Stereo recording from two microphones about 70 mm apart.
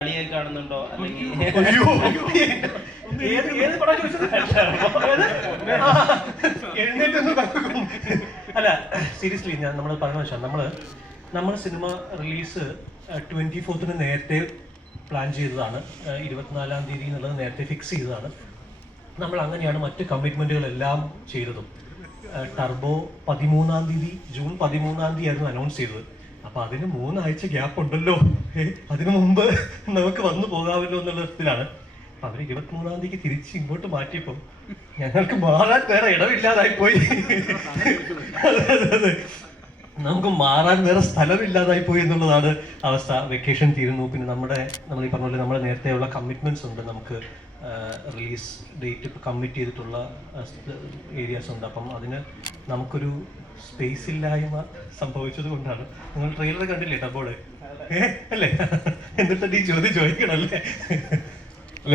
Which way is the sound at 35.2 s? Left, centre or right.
Centre.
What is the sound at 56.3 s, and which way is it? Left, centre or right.
Speech, centre.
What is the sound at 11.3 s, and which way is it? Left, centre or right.
A man's voice, centre.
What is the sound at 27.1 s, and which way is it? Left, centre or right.
A man's voice, centre.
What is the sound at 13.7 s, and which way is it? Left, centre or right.
A man's voice, centre.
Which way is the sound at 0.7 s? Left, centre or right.
Centre.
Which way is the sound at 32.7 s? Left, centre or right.
Centre.